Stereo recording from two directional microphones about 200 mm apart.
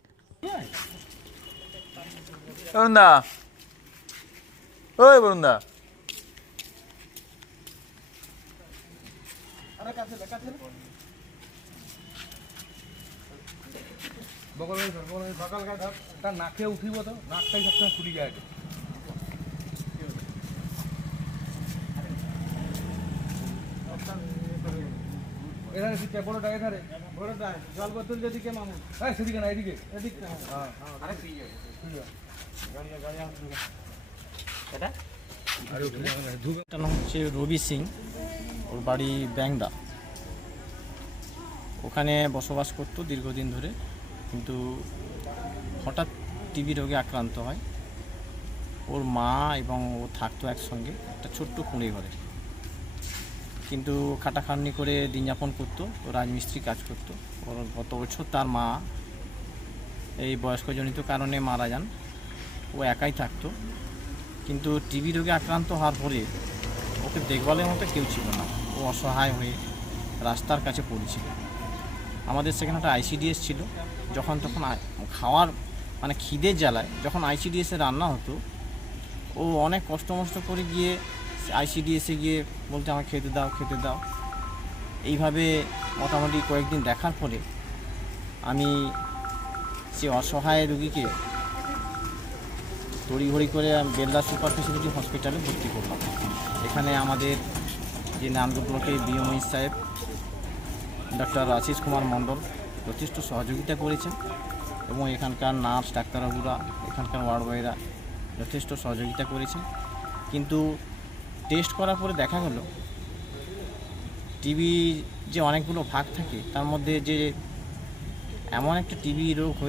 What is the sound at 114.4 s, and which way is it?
Speech, 5° left (ahead or behind).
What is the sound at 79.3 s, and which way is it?
Speech, centre (ahead or behind).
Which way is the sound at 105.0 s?
5° left (ahead or behind).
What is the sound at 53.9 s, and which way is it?
Speech, 10° left (ahead or behind).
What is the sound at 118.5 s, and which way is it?
Speech, centre (ahead or behind).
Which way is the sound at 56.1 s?
Centre (ahead or behind).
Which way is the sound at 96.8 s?
Centre (ahead or behind).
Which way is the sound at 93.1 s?
15° left (ahead or behind).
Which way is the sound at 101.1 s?
5° left (ahead or behind).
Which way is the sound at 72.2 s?
5° right (ahead or behind).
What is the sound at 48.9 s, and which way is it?
Speech, centre (ahead or behind).